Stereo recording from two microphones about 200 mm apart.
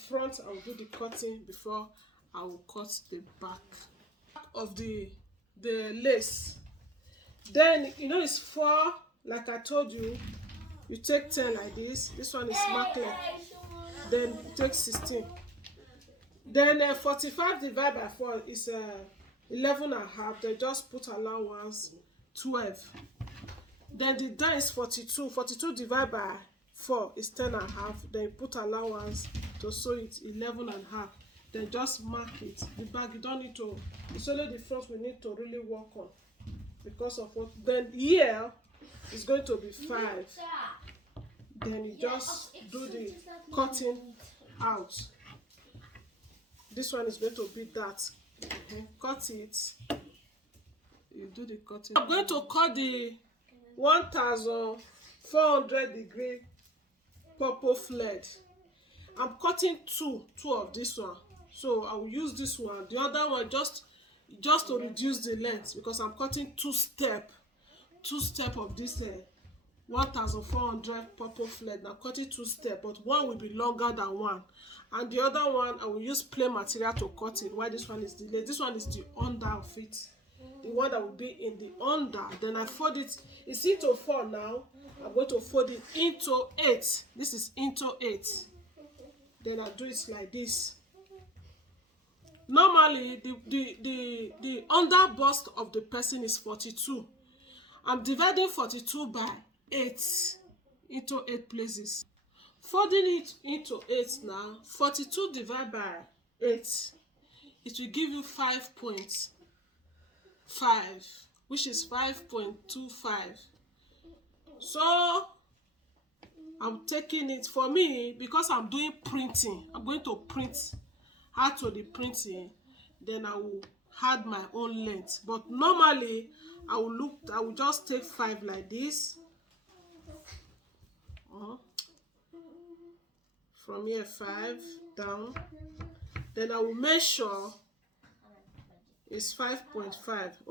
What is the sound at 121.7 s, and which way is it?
Speech, 30° left (ahead or behind).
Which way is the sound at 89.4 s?
25° left (ahead or behind).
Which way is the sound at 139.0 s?
25° left (ahead or behind).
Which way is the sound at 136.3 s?
25° left (ahead or behind).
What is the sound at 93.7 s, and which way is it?
A woman's voice, 30° left (ahead or behind).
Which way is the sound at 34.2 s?
25° left (ahead or behind).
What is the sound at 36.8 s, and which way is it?
Speech, 20° left (ahead or behind).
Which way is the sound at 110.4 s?
30° left (ahead or behind).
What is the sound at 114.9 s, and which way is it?
A woman's voice, 30° left (ahead or behind).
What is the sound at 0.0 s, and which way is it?
Speech, 30° left (ahead or behind).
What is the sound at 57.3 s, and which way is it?
A man's voice, 25° left (ahead or behind).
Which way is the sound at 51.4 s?
30° left (ahead or behind).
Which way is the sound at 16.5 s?
25° left (ahead or behind).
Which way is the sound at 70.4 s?
30° left (ahead or behind).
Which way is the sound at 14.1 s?
25° left (ahead or behind).